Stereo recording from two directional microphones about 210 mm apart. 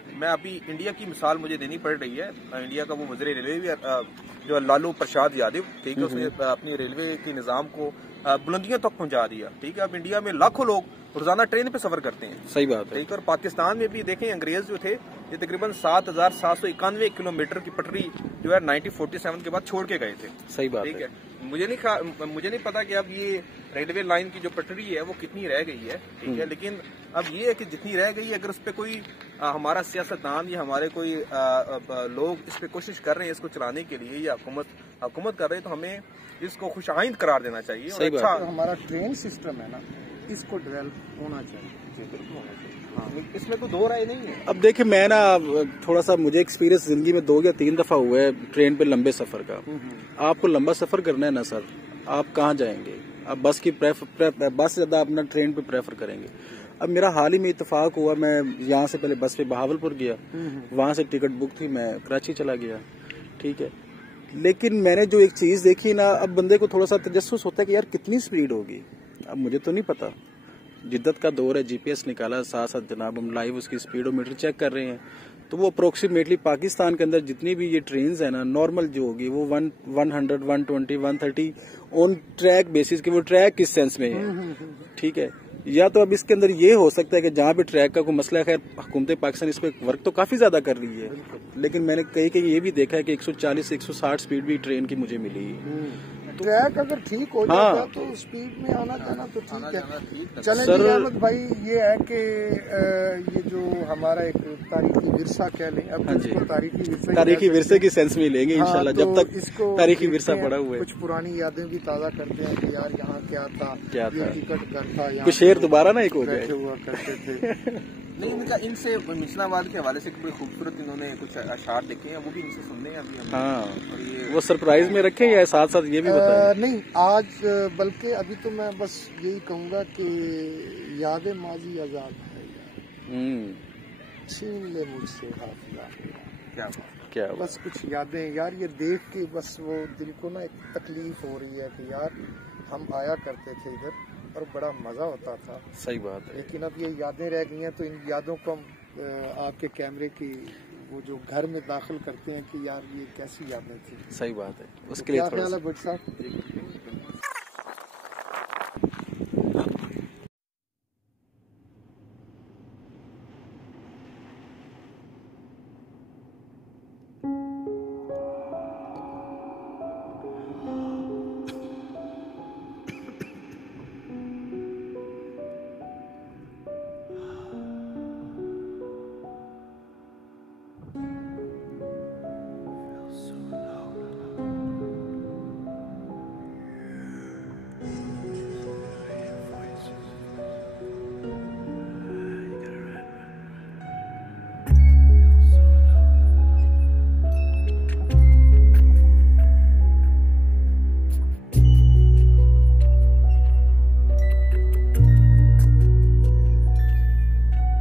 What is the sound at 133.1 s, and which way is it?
Speech, centre (ahead or behind).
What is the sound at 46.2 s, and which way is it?
A man's voice, 15° left (ahead or behind).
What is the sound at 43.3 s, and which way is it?
Speech, 15° left (ahead or behind).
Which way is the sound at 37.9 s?
Centre (ahead or behind).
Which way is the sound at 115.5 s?
Centre (ahead or behind).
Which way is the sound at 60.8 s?
10° left (ahead or behind).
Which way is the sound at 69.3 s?
20° left (ahead or behind).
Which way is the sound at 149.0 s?
30° right (ahead or behind).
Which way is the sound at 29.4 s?
5° left (ahead or behind).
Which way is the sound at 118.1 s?
25° left (ahead or behind).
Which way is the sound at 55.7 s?
5° left (ahead or behind).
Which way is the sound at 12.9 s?
15° left (ahead or behind).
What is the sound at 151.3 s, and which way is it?
A man's voice, 25° right (ahead or behind).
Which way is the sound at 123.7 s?
60° left (ahead or behind).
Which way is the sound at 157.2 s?
Centre (ahead or behind).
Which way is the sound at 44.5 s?
Centre (ahead or behind).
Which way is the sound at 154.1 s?
Centre (ahead or behind).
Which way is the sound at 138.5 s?
10° right (ahead or behind).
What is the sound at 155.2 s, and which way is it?
A man's voice, 25° right (ahead or behind).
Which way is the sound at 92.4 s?
10° left (ahead or behind).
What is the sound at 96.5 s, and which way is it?
Speech, 10° right (ahead or behind).